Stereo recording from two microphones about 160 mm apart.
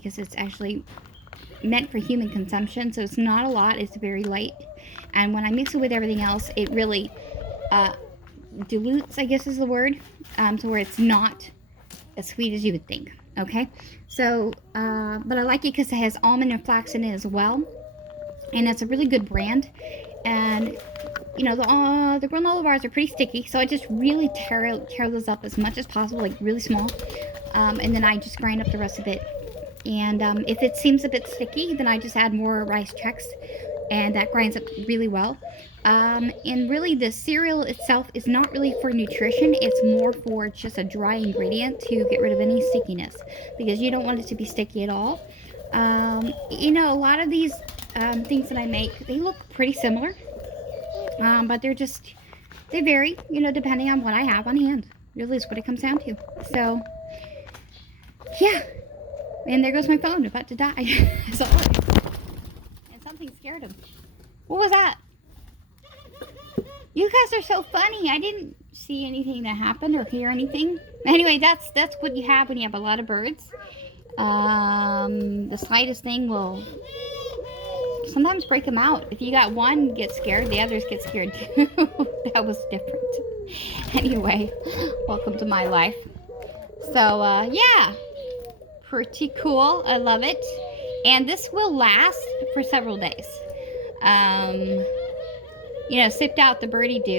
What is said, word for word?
because it's actually meant for human consumption, so it's not a lot. It's very light, and when I mix it with everything else, it really uh, dilutes, I guess is the word, um, so where it's not as sweet as you would think. Okay, so uh, but I like it because it has almond and flax in it as well, and it's a really good brand. And you know, the uh, the granola bars are pretty sticky, so I just really tear tear those up as much as possible, like really small, um, and then I just grind up the rest of it. And um, if it seems a bit sticky, then I just add more rice Chex, and that grinds up really well. Um, and really, the cereal itself is not really for nutrition. It's more for just a dry ingredient to get rid of any stickiness, because you don't want it to be sticky at all. Um, you know, a lot of these um, things that I make, they look pretty similar, um, but they're just, they vary, you know, depending on what I have on hand. Really is what it comes down to. So, yeah. And there goes my phone, about to die. As always. And something scared him. What was that? You guys are so funny. I didn't see anything that happened or hear anything. Anyway, that's that's what you have when you have a lot of birds. Um, the slightest thing will sometimes break them out. If you got one get scared, the others get scared too. That was different. Anyway, welcome to my life. So, uh, yeah. Pretty cool. I love it. And this will last for several days. Um, you know, sipped out the birdie dew.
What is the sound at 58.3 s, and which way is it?
A woman's voice, 55° right (ahead or behind).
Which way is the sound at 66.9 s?
45° right (ahead or behind).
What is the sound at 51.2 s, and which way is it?
A woman's voice, 50° right (ahead or behind).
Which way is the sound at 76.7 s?
45° left (ahead or behind).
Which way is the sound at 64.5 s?
40° right (ahead or behind).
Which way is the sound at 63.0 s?
40° right (ahead or behind).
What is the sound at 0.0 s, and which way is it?
A woman's voice, 50° right (ahead or behind).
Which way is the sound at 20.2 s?
50° right (ahead or behind).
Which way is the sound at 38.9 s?
50° right (ahead or behind).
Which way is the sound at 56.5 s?
50° right (ahead or behind).